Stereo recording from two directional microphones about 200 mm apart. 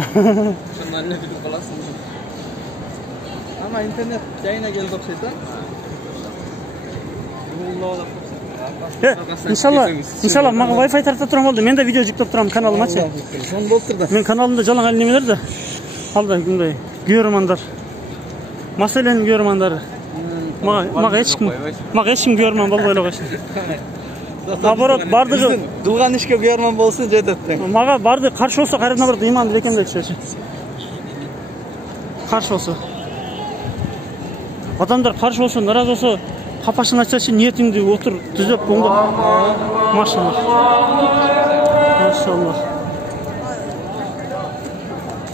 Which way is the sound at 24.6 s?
10° right (ahead or behind).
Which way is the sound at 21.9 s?
35° right (ahead or behind).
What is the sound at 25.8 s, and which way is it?
Speech, 40° right (ahead or behind).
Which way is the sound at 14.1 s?
15° right (ahead or behind).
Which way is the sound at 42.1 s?
15° right (ahead or behind).